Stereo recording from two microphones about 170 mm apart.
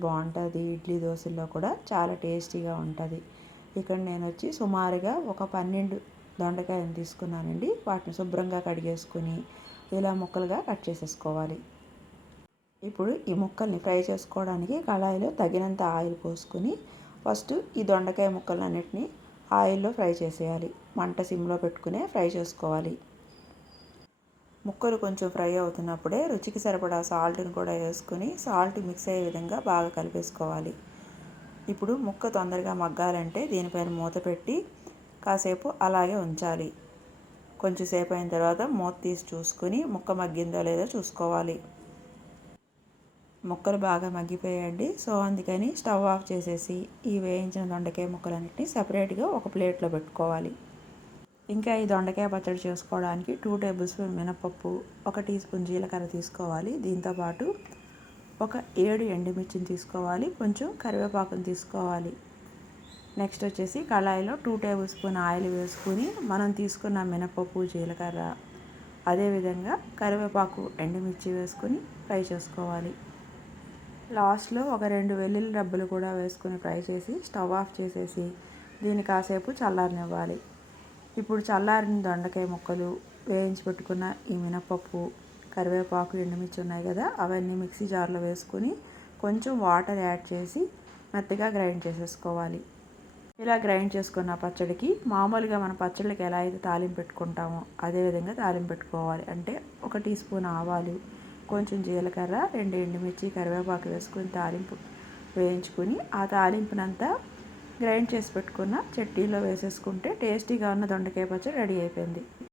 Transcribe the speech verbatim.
బాగుంటుంది. ఇడ్లీ దోశల్లో కూడా చాలా టేస్టీగా ఉంటుంది. ఇక్కడ నేను వచ్చి సుమారుగా ఒక పన్నెండు దొండకాయలు తీసుకున్నానండి. వాటిని శుభ్రంగా కడిగేసుకుని ఇలా ముక్కలుగా కట్ చేసేసుకోవాలి. ఇప్పుడు ఈ ముక్కల్ని ఫ్రై చేసుకోవడానికి కళాయిలో తగినంత ఆయిల్ పోసుకొని ఫస్ట్ ఈ దొండకాయ ముక్కలన్నిటిని ఆయిల్లో ఫ్రై చేసేయాలి. మంట సిమ్లో పెట్టుకునే ఫ్రై చేసుకోవాలి. ముక్కలు కొంచెం ఫ్రై అవుతున్నప్పుడే రుచికి సరిపడా సాల్ట్ని కూడా వేసుకుని సాల్ట్ మిక్స్ అయ్యే విధంగా బాగా కలిపేసుకోవాలి. ఇప్పుడు ముక్క తొందరగా మగ్గాలంటే దీనిపైన మూత పెట్టి కాసేపు అలాగే ఉంచాలి. కొంచెం సేపు అయిన తర్వాత మూత తీసి చూసుకుని ముక్క మగ్గిందో లేదో చూసుకోవాలి. ముక్కలు బాగా మగ్గిపోయాయండి. సో అందుకని స్టవ్ ఆఫ్ చేసేసి ఈ వేయించిన దొండకాయ ముక్కలన్నిటిని సపరేట్గా ఒక ప్లేట్లో పెట్టుకోవాలి. ఇంకా ఈ దొండకాయ పచ్చడి చేసుకోవడానికి టూ టేబుల్ స్పూన్ మినపప్పు, ఒక టీ స్పూన్ జీలకర్ర తీసుకోవాలి. దీంతోపాటు ఒక ఏడు ఎండుమిర్చిని తీసుకోవాలి. కొంచెం కరివేపాకుని తీసుకోవాలి. నెక్స్ట్ వచ్చేసి కళాయిలో టూ టేబుల్ స్పూన్ ఆయిల్ వేసుకుని మనం తీసుకున్న మినపప్పు, జీలకర్ర, అదేవిధంగా కరివేపాకు, ఎండుమిర్చి వేసుకుని ఫ్రై చేసుకోవాలి. లాస్ట్లో ఒక రెండు వెల్లుల్లి రబ్బలు కూడా వేసుకుని ఫ్రై చేసి స్టవ్ ఆఫ్ చేసేసి దీన్ని కాసేపు చల్లారనివ్వాలి. ఇప్పుడు చల్లారిన దొండకాయ ముక్కలు, వేయించి పెట్టుకున్న ఈ మినపప్పు, కరివేపాకు, ఎండుమిర్చి ఉన్నాయి కదా, అవన్నీ మిక్సీ జార్లో వేసుకుని కొంచెం వాటర్ యాడ్ చేసి మెత్తగా గ్రైండ్ చేసేసుకోవాలి. ఇలా గ్రైండ్ చేసుకున్న పచ్చడికి మామూలుగా మన పచ్చళ్ళకి ఎలా అయితే తాలింపు పెట్టుకుంటామో అదేవిధంగా తాలింపు పెట్టుకోవాలి. అంటే ఒక టీ స్పూన్ ఆవాలు, కొంచెం జీలకర్ర, రెండు ఎండుమిర్చి, కరివేపాకు వేసుకుని తాలింపు వేయించుకుని ఆ తాలింపునంతా గ్రైండ్ చేసి పెట్టుకున్న చట్నీలో వేసేసుకుంటే టేస్టీగా ఉన్న దొండకాయ పచ్చడి రెడీ అయిపోయింది.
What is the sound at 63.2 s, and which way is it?
A woman's voice, 10° right (ahead or behind).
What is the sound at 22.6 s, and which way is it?
Speech, 20° right (ahead or behind).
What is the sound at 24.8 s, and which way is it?
Speech, 15° right (ahead or behind).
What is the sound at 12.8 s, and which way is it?
Speech, 20° right (ahead or behind).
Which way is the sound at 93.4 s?
10° right (ahead or behind).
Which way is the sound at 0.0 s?
20° right (ahead or behind).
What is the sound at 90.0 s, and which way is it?
A woman's voice, 20° right (ahead or behind).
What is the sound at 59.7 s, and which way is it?
A woman's voice, 10° right (ahead or behind).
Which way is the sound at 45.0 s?
10° right (ahead or behind).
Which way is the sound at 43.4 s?
10° right (ahead or behind).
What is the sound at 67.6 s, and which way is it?
A woman's voice, 10° right (ahead or behind).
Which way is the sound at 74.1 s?
15° right (ahead or behind).